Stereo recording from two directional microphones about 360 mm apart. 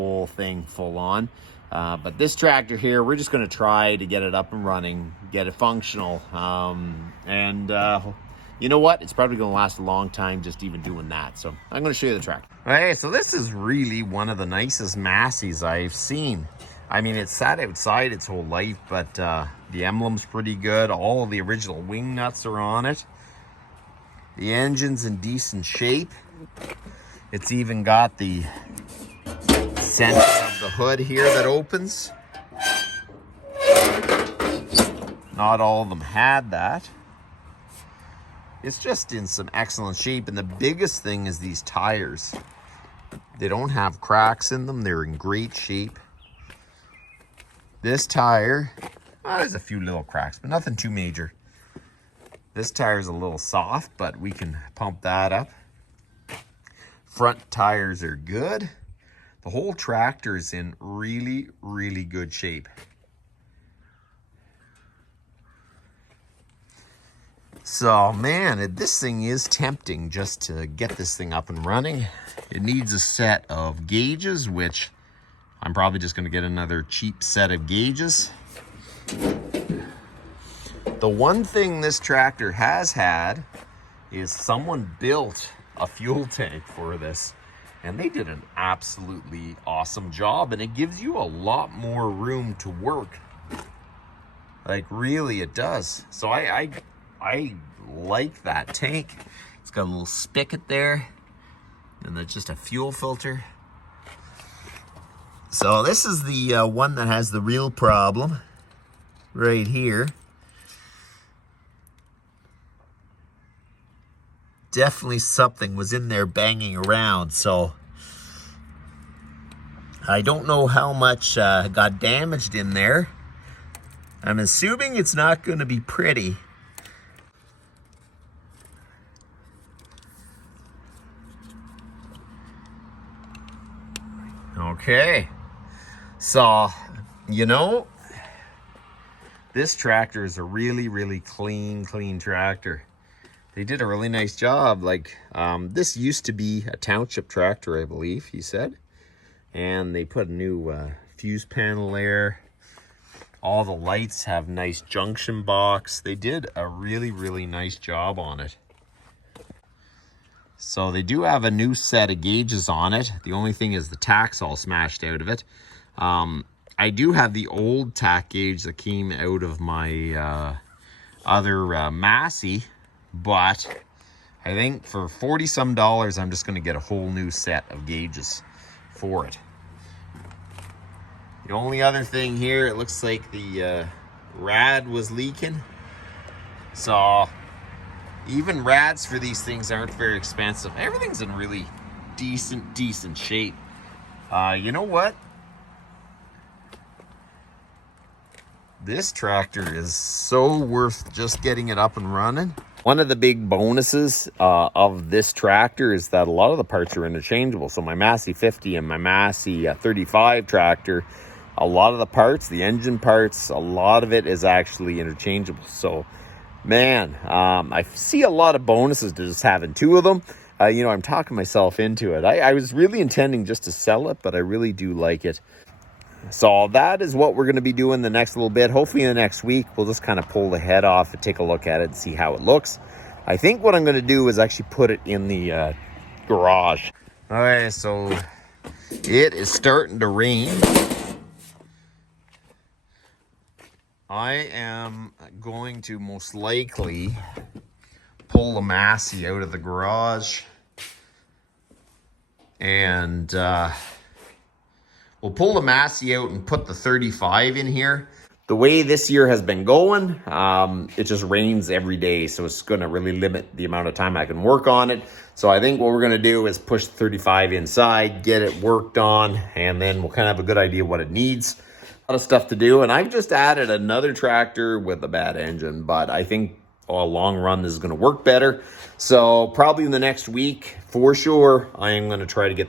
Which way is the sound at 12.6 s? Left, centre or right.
Centre.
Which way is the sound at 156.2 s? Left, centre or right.
Centre.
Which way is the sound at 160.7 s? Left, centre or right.
Centre.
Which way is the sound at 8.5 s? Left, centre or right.
Centre.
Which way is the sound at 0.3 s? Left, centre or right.
Centre.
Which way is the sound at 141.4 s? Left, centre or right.
Centre.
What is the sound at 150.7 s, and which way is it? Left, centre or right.
Speech, right.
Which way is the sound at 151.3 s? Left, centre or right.
Centre.